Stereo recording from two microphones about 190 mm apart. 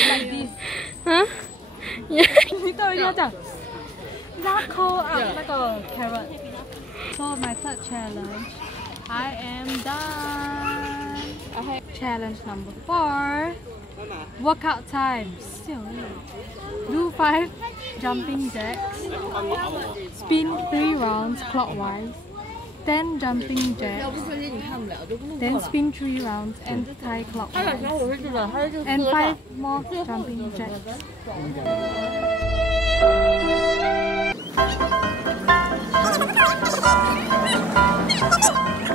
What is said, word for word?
啊？你到底要讲？那 call up 那个 carrot. So my third challenge, I am done. Challenge number four. Workout time. Do five jumping jacks. Spin three rounds clockwise. Ten jumping jacks. Then spin three rounds anti-clockwise. And five more jumping jacks.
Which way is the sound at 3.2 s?
20° left (ahead or behind).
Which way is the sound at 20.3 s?
25° left (ahead or behind).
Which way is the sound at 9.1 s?
5° left (ahead or behind).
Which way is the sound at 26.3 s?
20° left (ahead or behind).